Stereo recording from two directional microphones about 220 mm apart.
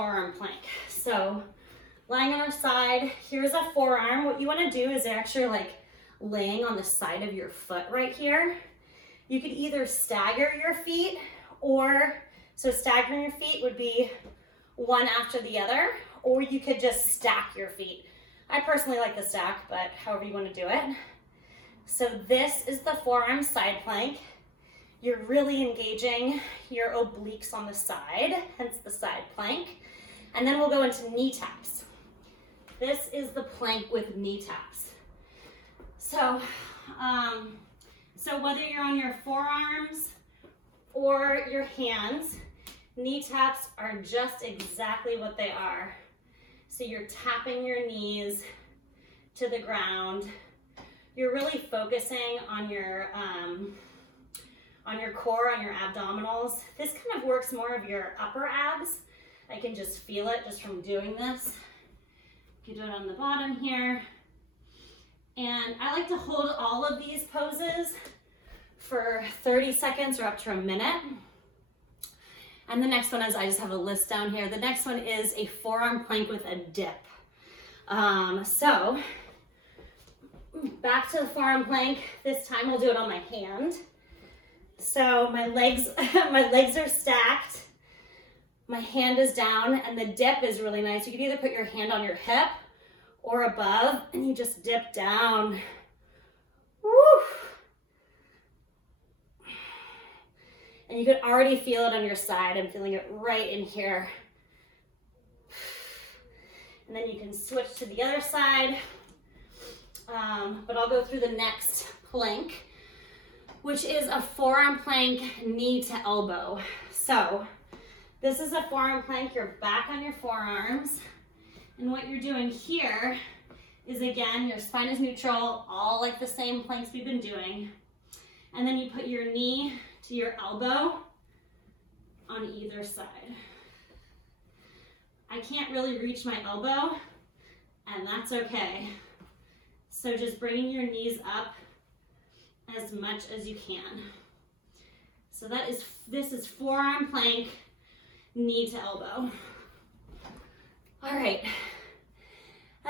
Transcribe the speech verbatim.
forearm plank. So lying on our side, here's a forearm. What you want to do is actually like laying on the side of your foot right here. You could either stagger your feet, or so staggering your feet would be one after the other, or you could just stack your feet. I personally like the stack, but however you want to do it. So this is the forearm side plank. You're really engaging your obliques on the side, hence the side plank. And then we'll go into knee taps. This is the plank with knee taps. So, um, so whether you're on your forearms or your hands, knee taps are just exactly what they are. So you're tapping your knees to the ground. You're really focusing on your, um, on your core, on your abdominals. This kind of works more of your upper abs. I can just feel it just from doing this. You do it on the bottom here. And I like to hold all of these poses for thirty seconds or up to a minute. And the next one is, I just have a list down here. The next one is a forearm plank with a dip. Um, so back to the forearm plank. This time we'll do it on my hand. So my legs, my legs are stacked. My hand is down, and the dip is really nice. You can either put your hand on your hip or above, and you just dip down. Woo! And you can already feel it on your side. I'm feeling it right in here. And then you can switch to the other side. Um, but I'll go through the next plank, which is a forearm plank, knee to elbow. So this is a forearm plank. You're back on your forearms. And what you're doing here is, again, your spine is neutral, all like the same planks we've been doing. And then you put your knee to your elbow on either side. I can't really reach my elbow, and that's okay. So just bringing your knees up as much as you can. So that is, this is forearm plank, knee to elbow. All right.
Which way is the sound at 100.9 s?
15° left (ahead or behind).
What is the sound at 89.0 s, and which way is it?
A woman's voice, 15° left (ahead or behind).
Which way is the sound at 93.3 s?
15° left (ahead or behind).